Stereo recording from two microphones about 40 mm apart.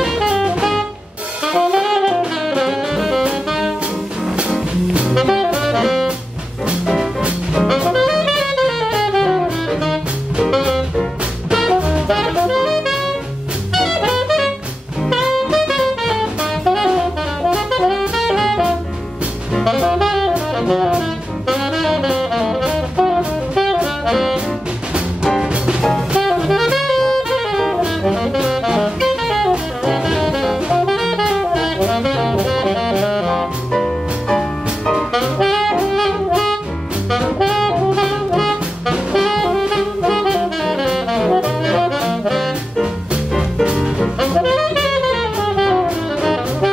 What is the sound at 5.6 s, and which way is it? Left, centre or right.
Music, centre.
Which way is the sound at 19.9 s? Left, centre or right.
Centre.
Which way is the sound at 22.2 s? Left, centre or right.
Centre.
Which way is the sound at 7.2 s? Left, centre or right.
Right.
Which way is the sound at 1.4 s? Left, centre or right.
Centre.